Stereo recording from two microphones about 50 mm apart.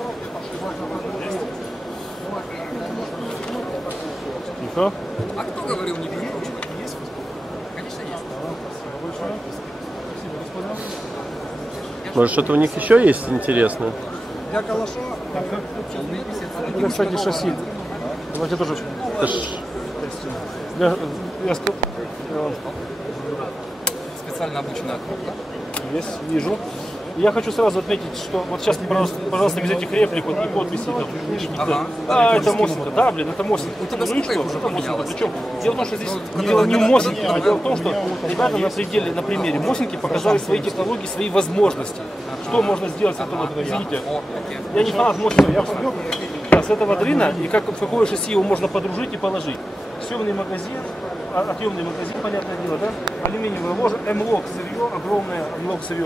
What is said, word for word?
Тихо. А кто говорил не перекручивать? Есть? Конечно, есть. Спасибо, господа. Может, что-то у них еще есть интересное? Я калаша. Это, кстати, шасси. Давайте тоже. Я, я... Специально обученная кнопка. Есть, вижу. Я хочу сразу отметить, что вот сейчас, пожалуйста, пожалуйста без этих реплик вот, и подписей там. Ага. А, это Мосинка. Да, блин, это Мосинка. У тебя сколько их уже поменялось? Причем, дело в том, что здесь ну, дело не Мосинки, а дело в том, что ребята на пределе, на примере Мосинки показали свои технологии, свои возможности. Что можно сделать с этого дрына? Извините, я не фанат Мосинки, я фанат с этого дрына, и как, в какое шасси его можно подружить и положить. Съемный магазин, отъемный магазин, понятное дело, да? Алюминиевая ложа, М-лок сырье, огромное М-лок сырье.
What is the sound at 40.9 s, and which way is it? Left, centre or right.
Speech, centre.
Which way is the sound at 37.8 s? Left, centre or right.
Centre.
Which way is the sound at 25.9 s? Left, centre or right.
Centre.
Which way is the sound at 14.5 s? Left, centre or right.
Centre.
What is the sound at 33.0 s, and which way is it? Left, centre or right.
Speech, left.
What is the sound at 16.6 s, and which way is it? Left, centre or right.
Speech, centre.